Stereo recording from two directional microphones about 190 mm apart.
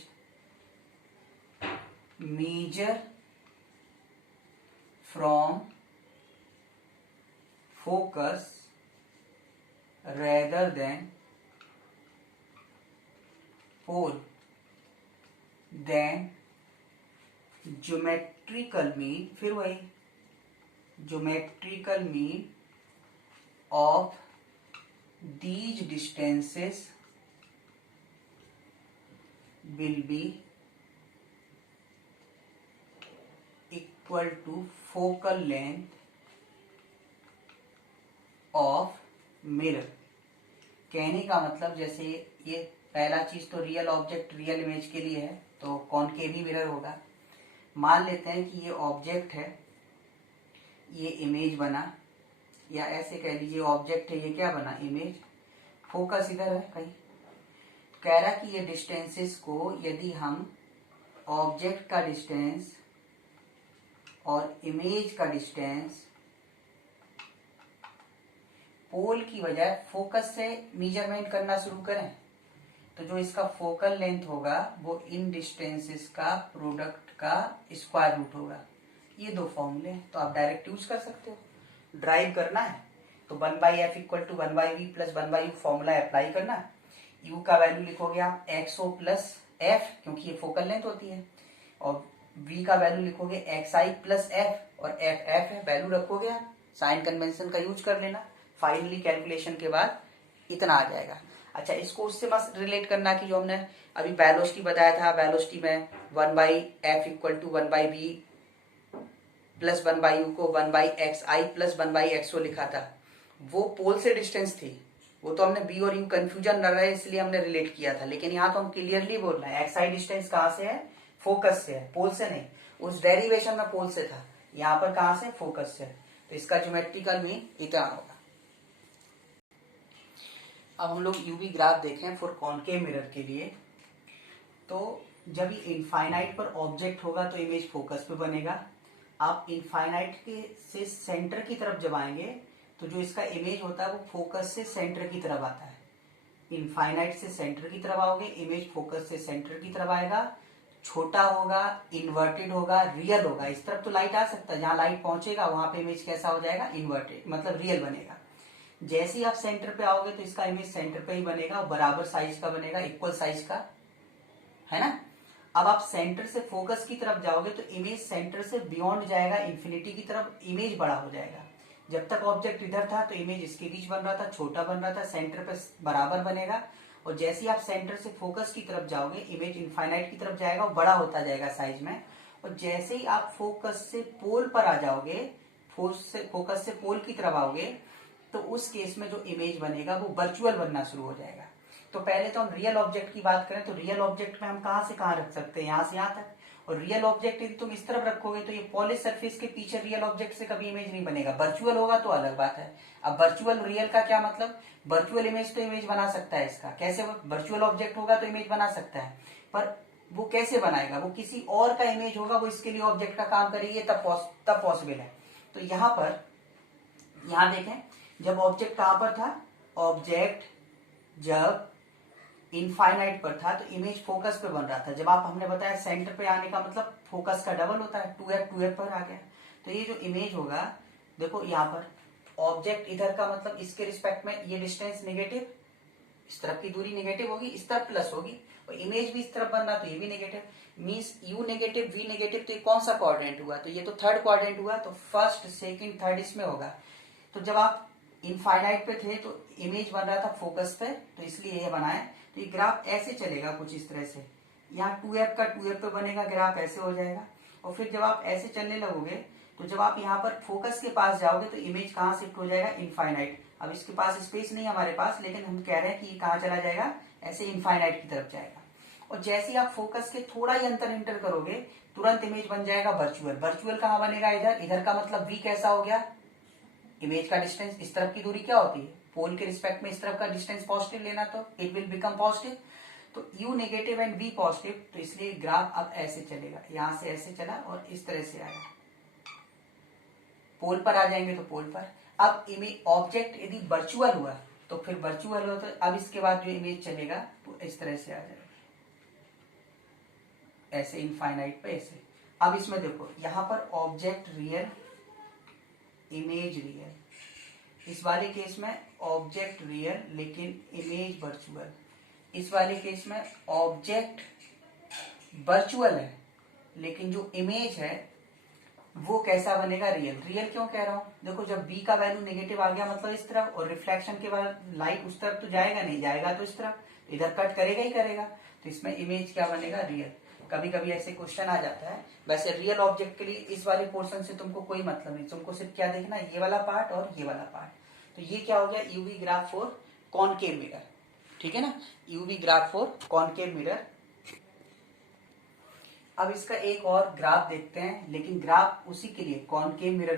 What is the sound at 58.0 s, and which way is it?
Speech, 10° right (ahead or behind).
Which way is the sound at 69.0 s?
10° right (ahead or behind).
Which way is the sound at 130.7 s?
20° right (ahead or behind).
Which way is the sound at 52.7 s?
10° right (ahead or behind).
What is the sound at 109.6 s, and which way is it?
Speech, 5° right (ahead or behind).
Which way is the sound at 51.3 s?
10° right (ahead or behind).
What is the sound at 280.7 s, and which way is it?
Speech, 10° right (ahead or behind).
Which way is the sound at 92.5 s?
10° right (ahead or behind).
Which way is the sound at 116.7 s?
5° right (ahead or behind).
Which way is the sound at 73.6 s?
5° right (ahead or behind).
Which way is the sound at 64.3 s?
10° right (ahead or behind).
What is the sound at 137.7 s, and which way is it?
Speech, 15° right (ahead or behind).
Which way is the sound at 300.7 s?
Centre (ahead or behind).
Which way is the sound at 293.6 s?
10° right (ahead or behind).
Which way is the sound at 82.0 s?
15° right (ahead or behind).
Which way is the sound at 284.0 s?
15° right (ahead or behind).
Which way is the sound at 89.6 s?
10° right (ahead or behind).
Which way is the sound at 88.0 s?
5° right (ahead or behind).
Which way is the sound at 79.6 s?
Centre (ahead or behind).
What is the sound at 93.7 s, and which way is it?
Speech, 10° right (ahead or behind).